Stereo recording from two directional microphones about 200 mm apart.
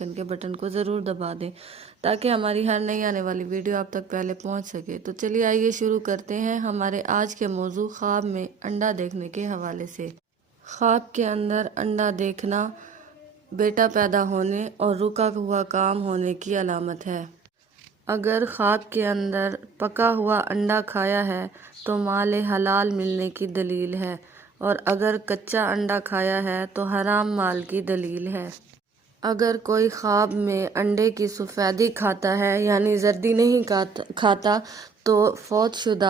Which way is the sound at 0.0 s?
35° right (ahead or behind).